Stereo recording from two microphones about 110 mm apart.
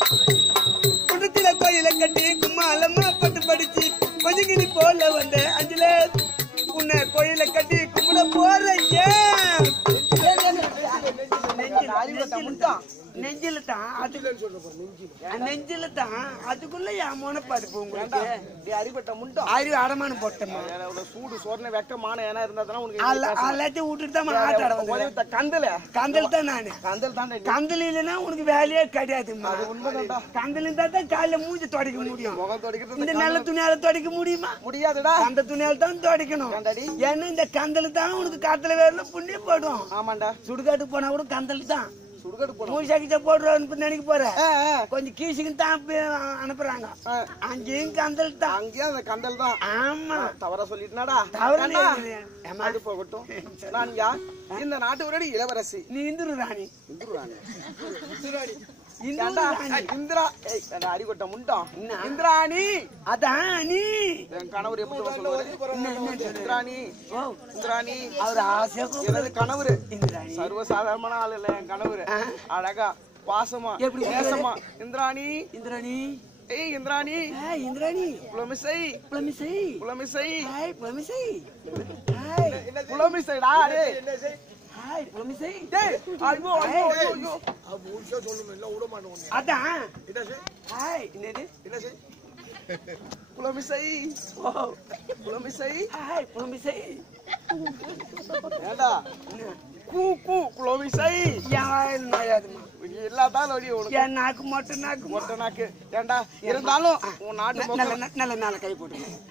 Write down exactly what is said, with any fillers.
குட்டத்தில கோயில கட்டி கும்மாலம்மா பட்டு படிச்சு மஞ்சகிரி போல வந்த அஞ்சல உன்னை கோயில கட்டி கும்பிட போறீங்க நெஞ்சில தான் நெஞ்சில தான் அதுக்குள்ள என் மோனப்பாடு உங்களுக்கு அறிவட்ட முண்டா அறிவு அடமானம் போட்டமா சூடு சோர்ன வெக்கமான ஏன்னா இருந்தா எல்லாத்தையும் விட்டுட்டு தான் ஆட்ட கந்தல கந்தல் தான் நானு கந்தல் தான் கந்தல் இல்லைன்னா உனக்கு வேலையே கிடையாதுமா கந்தல் இருந்தா தான் காலையில மூஞ்சி துடைக்க முடியும் இந்த நல்ல துணியால துடைக்க முடியுமா முடியாதுடா அந்த துணியால தான் துடைக்கணும் ஏன்னா இந்த கந்தல் தான் உனக்கு காத்துல வேலை புண்ணியம் போடும் ஆமாண்டா சுடுகாட்டுக்கு போனா கூட கந்தல் தான் நினைக்க போற கொஞ்சம் கீசுக்கு தான் அனுப்புறாங்க அங்கேயும் கந்தல் தான் அங்கேயும் அந்த கந்தல் தான் ஆமா தவற சொல்லிட்டுனாடா தவறு போகட்டும் நான் யார் இந்த நாட்டு ஒரு இளவரசி நீ இந்துரு ராணி இந்துரு ராணி இந்திரா அறிவட்ட முண்டோம் இந்திராணி அதான் நீ என் கணவர் எப்படி சொல்லுவாரு இந்திராணி இந்திராணி அவர் ஆசை எனது கணவர் இந்திராணி சர்வசாதாரணமான ஆள் இல்ல என் கணவர் அழகா பாசமா எப்படி நேசமா இந்திராணி இந்திராணி ஏய் இந்திராணி ஏய் இந்திராணி புலமிசை புலமிசை புலமிசை ஹாய் புலமிசை ஹாய் புலமிசைடா டேய் ஹாய் புலமிசை டேய் ஐயோ ஐயோ ஐயோ அது ஊர்ல சொல்லுங்க இல்ல ஓட மாட்டோம் அதான் என்ன செய் ஹாய் என்னது என்ன செய் புலமிசை ஓ புலமிசை ஹாய் புலமிசை ஏடா கூ கூ புலமிசை யாய் நயாதுமா எல்லாதான் லோடி உனக்கு ஏன் நாக்கு மொட்டை நாக்கு மொட்டை நாக்கு ஏண்டா இருந்தாலும் உன் நாட்டு நல்ல நல்ல நாளை கை போட்டு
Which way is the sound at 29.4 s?
25° right (ahead or behind).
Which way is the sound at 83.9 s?
35° right (ahead or behind).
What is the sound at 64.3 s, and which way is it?
Speech, 5° right (ahead or behind).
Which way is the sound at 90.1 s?
30° right (ahead or behind).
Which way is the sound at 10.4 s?
40° right (ahead or behind).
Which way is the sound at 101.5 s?
10° left (ahead or behind).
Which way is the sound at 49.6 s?
5° right (ahead or behind).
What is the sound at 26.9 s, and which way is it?
Speech, 25° right (ahead or behind).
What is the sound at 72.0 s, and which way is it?
Speech, 5° left (ahead or behind).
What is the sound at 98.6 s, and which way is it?
A man's voice, 35° right (ahead or behind).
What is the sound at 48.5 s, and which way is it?
Speech, 25° right (ahead or behind).